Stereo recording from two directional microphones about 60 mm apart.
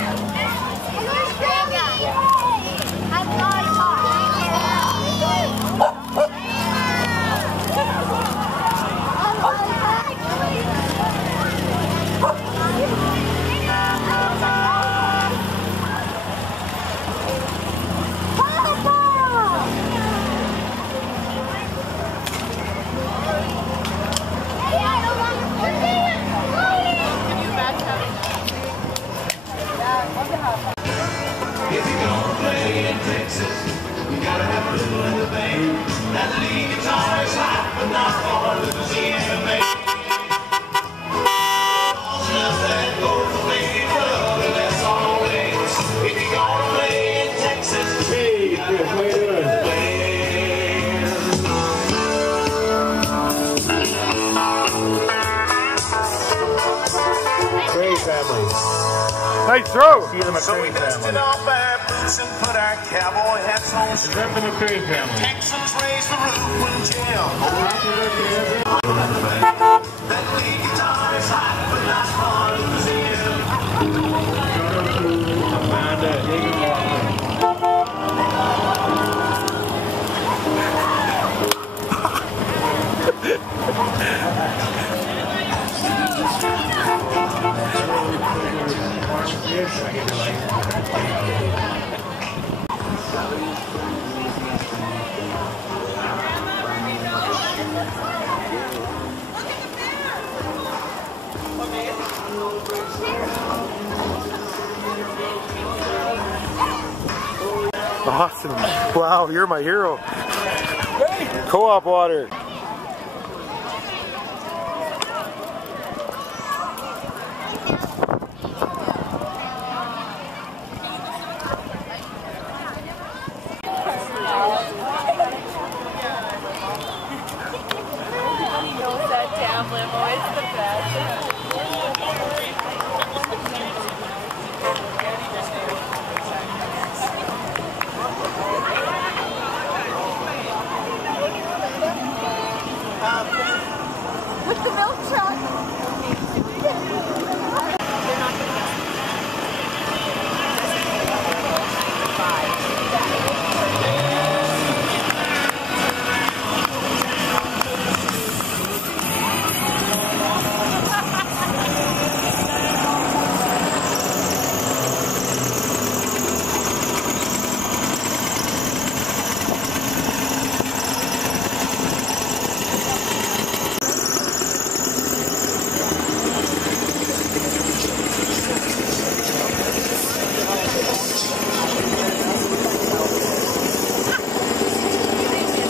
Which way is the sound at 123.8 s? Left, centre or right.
Right.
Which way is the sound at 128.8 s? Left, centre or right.
Right.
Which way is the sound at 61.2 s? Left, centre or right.
Left.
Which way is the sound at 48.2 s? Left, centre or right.
Centre.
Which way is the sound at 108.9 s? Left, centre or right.
Right.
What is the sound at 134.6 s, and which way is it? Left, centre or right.
Run, right.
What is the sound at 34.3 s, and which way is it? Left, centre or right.
Music, centre.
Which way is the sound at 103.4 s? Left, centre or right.
Left.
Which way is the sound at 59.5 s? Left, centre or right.
Centre.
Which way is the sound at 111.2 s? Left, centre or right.
Centre.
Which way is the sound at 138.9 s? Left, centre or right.
Right.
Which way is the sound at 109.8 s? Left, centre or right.
Centre.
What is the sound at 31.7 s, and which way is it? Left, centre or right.
Music, centre.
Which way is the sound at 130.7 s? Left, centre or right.
Centre.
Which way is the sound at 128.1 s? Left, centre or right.
Right.